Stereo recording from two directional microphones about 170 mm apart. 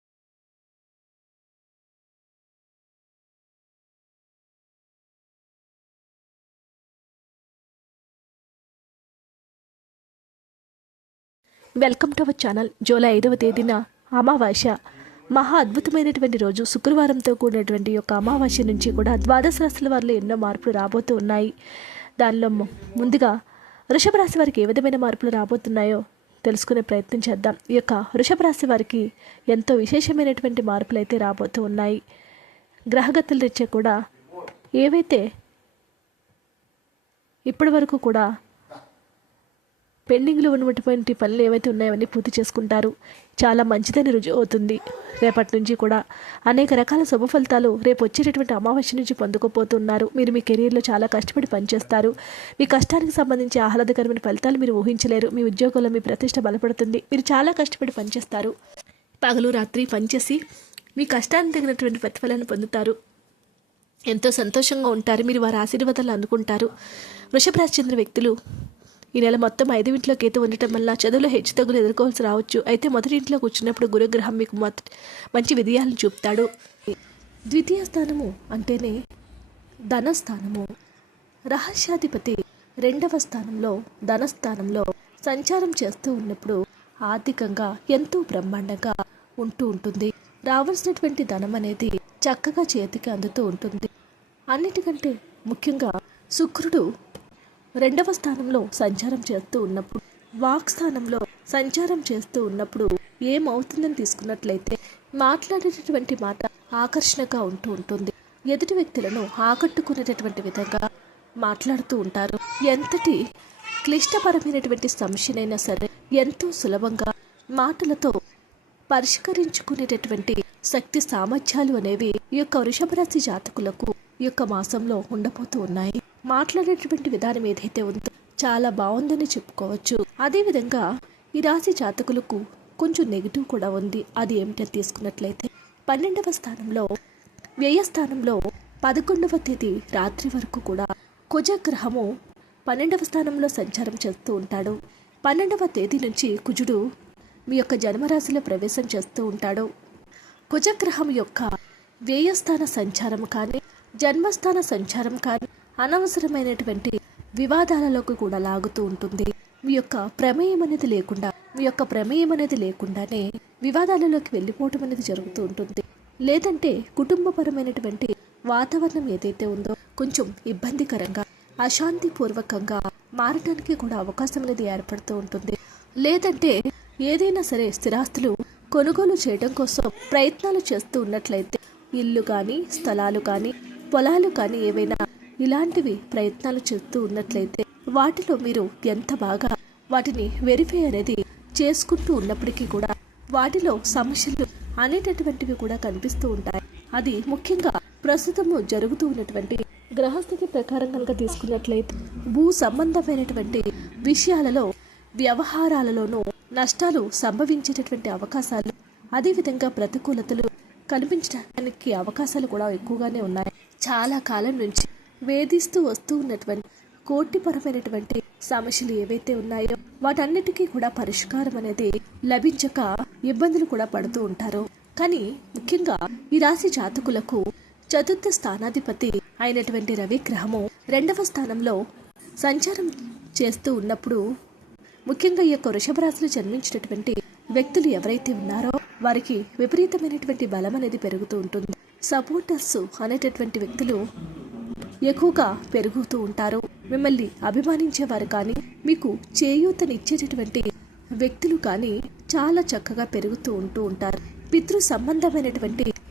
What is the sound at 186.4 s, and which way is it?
A woman's voice, 25° right (ahead or behind).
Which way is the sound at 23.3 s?
40° right (ahead or behind).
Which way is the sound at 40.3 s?
45° right (ahead or behind).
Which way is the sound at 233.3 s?
20° right (ahead or behind).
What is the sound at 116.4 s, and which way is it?
A woman's voice, 30° right (ahead or behind).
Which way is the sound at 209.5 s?
25° right (ahead or behind).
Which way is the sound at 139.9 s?
30° right (ahead or behind).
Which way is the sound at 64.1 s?
35° right (ahead or behind).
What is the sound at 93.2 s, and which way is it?
A woman's voice, 30° right (ahead or behind).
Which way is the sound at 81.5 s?
30° right (ahead or behind).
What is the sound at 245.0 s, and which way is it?
A woman's voice, 25° right (ahead or behind).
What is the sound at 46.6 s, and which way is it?
Speech, 40° right (ahead or behind).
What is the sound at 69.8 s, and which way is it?
A woman's voice, 40° right (ahead or behind).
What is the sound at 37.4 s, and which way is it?
Speech, 45° right (ahead or behind).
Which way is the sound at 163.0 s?
25° right (ahead or behind).